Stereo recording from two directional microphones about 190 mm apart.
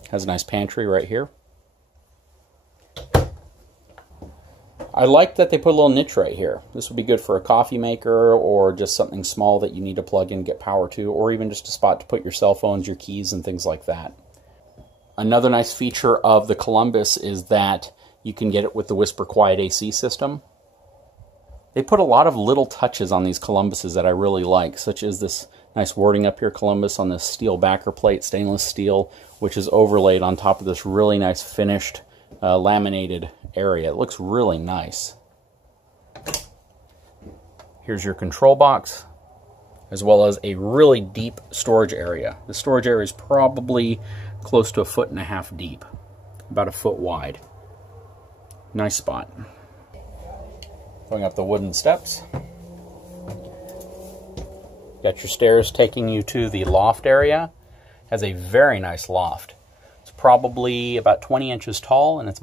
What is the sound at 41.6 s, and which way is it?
Speech, 5° right (ahead or behind).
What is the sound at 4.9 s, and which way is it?
Speech, 25° right (ahead or behind).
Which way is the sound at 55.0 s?
25° left (ahead or behind).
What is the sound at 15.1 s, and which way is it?
Speech, 20° right (ahead or behind).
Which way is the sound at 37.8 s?
10° right (ahead or behind).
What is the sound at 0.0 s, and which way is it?
Speech, 30° right (ahead or behind).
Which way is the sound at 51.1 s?
15° right (ahead or behind).